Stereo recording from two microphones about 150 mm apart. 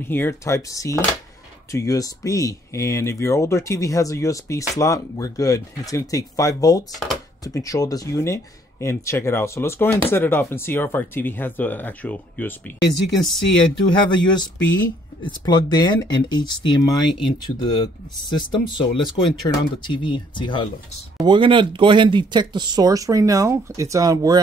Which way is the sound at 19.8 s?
30° left (ahead or behind).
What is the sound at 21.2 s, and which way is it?
Speech, 30° right (ahead or behind).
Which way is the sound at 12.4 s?
10° left (ahead or behind).